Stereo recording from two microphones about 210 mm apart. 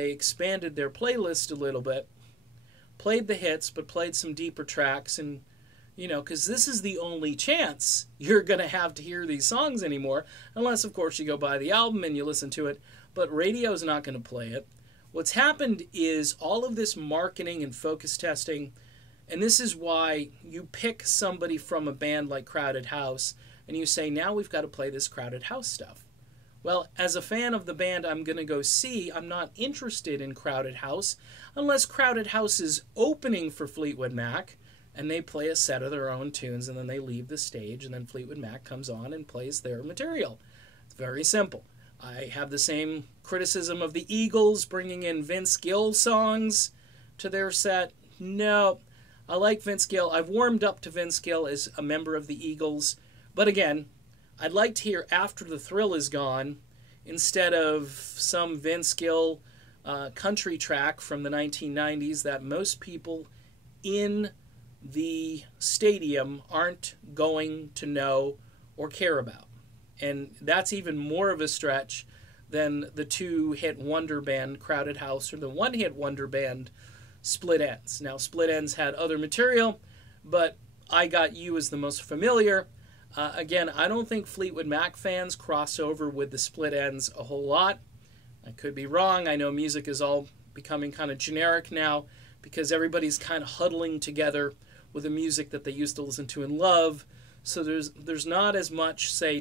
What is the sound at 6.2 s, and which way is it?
Speech, 15° right (ahead or behind).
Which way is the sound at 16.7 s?
15° right (ahead or behind).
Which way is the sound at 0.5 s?
15° right (ahead or behind).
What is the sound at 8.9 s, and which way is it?
Speech, 15° right (ahead or behind).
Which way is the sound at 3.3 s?
15° right (ahead or behind).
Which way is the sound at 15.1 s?
15° right (ahead or behind).